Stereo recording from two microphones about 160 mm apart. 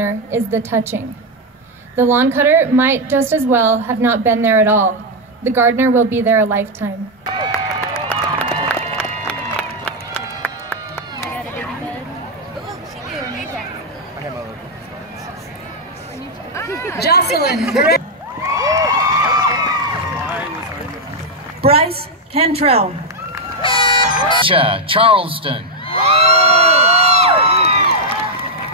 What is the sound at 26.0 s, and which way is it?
Crowd, 40° right (ahead or behind).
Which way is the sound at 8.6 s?
10° left (ahead or behind).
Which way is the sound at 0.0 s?
15° right (ahead or behind).